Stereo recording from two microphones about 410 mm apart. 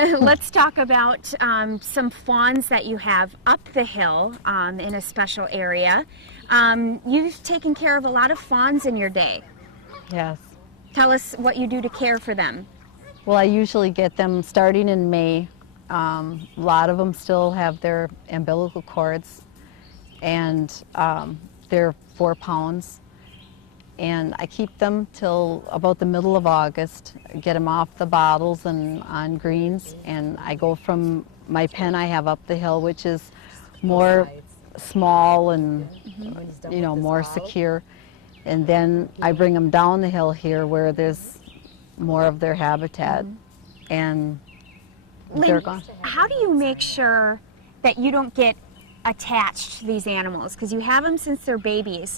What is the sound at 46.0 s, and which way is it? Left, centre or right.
A woman's voice, right.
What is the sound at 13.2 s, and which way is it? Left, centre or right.
Speech, left.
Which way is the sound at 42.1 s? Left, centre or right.
Left.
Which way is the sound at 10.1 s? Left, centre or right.
Left.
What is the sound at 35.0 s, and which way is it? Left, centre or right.
Speech, left.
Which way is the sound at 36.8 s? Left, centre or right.
Left.